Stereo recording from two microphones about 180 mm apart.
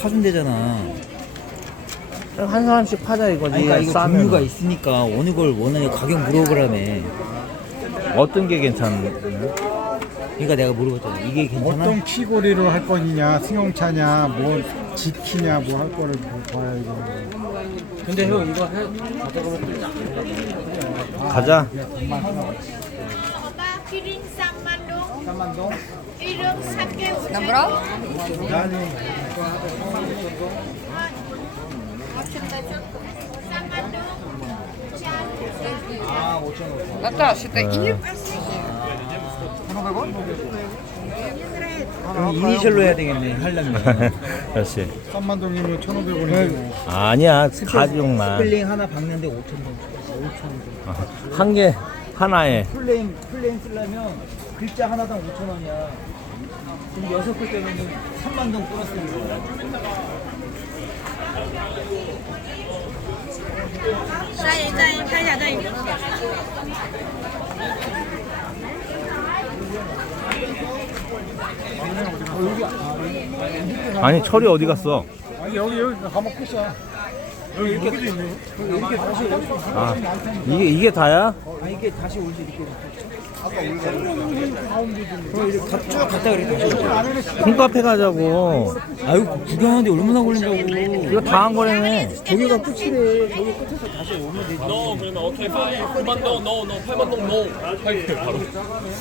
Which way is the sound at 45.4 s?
40° left (ahead or behind).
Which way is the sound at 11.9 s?
60° right (ahead or behind).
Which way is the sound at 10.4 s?
50° left (ahead or behind).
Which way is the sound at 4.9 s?
50° left (ahead or behind).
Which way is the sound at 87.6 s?
15° left (ahead or behind).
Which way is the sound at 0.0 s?
50° left (ahead or behind).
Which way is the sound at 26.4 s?
50° left (ahead or behind).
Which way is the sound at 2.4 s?
20° left (ahead or behind).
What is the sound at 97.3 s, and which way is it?
Speech, 60° right (ahead or behind).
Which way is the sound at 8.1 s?
10° left (ahead or behind).